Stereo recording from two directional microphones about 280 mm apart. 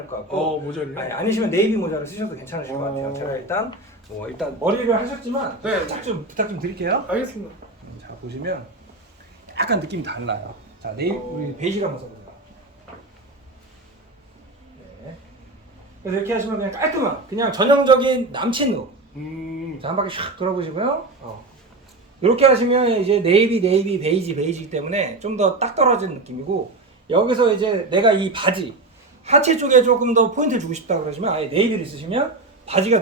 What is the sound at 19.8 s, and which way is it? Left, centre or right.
Speech, centre.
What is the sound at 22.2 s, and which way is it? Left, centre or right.
Speech, right.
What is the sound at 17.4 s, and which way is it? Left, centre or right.
Speech, centre.